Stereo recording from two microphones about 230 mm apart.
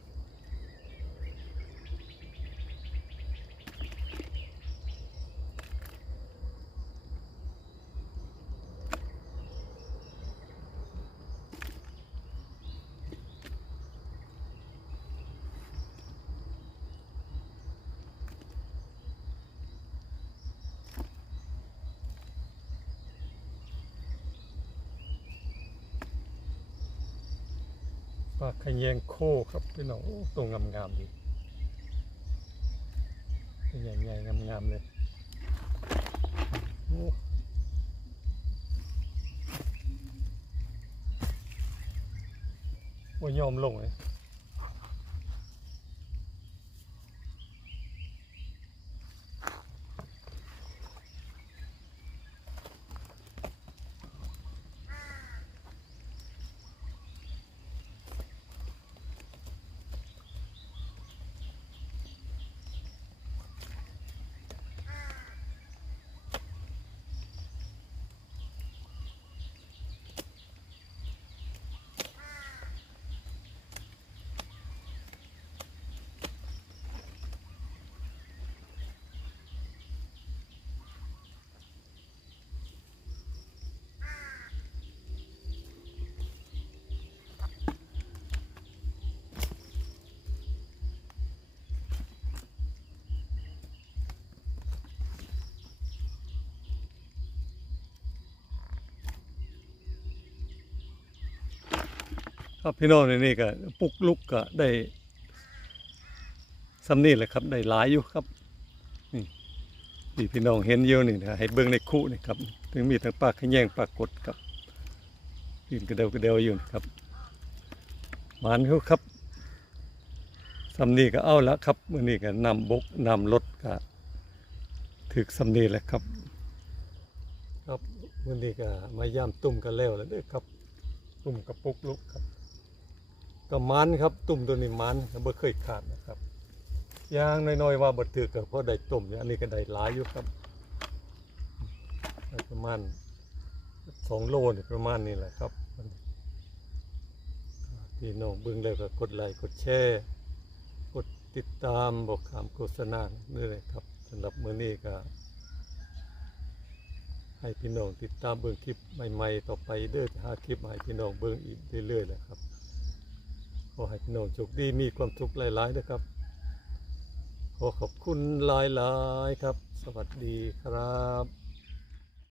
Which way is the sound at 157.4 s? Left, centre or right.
Centre.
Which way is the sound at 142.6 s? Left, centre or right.
Centre.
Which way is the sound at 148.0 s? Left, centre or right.
Centre.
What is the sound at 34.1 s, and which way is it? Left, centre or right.
Speech, centre.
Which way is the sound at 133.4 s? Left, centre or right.
Centre.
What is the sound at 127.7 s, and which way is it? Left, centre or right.
Speech, centre.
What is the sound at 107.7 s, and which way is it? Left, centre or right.
Speech, centre.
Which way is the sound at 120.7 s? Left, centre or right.
Centre.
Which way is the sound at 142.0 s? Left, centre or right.
Centre.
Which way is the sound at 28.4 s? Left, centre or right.
Right.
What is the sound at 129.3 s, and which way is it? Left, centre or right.
Speech, centre.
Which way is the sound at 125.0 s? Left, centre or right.
Centre.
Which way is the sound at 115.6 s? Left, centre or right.
Centre.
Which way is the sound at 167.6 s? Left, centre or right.
Centre.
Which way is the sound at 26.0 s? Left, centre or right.
Centre.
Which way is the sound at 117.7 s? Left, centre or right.
Centre.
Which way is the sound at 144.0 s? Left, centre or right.
Centre.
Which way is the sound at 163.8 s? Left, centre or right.
Centre.